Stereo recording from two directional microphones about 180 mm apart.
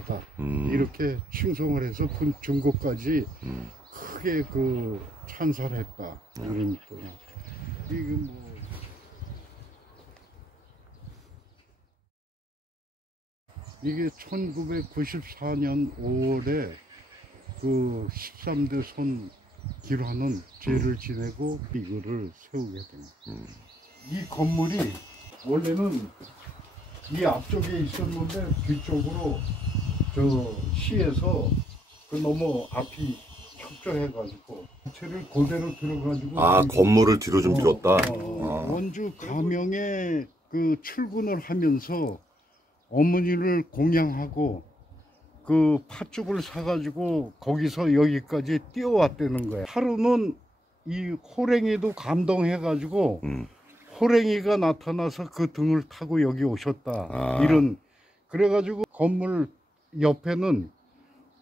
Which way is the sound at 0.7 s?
50° right (ahead or behind).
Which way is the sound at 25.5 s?
10° left (ahead or behind).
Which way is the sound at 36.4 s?
15° right (ahead or behind).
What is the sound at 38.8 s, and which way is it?
Speech, 45° left (ahead or behind).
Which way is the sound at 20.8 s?
50° right (ahead or behind).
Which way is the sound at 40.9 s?
55° left (ahead or behind).